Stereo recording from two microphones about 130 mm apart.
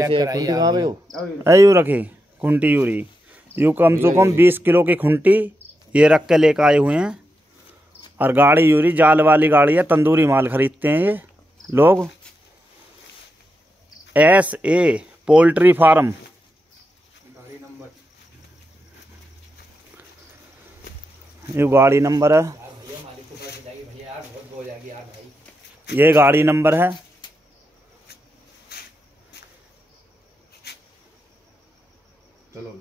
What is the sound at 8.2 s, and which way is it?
Speech, 15° right (ahead or behind).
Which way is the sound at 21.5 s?
20° right (ahead or behind).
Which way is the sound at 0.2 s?
30° right (ahead or behind).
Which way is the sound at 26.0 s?
15° right (ahead or behind).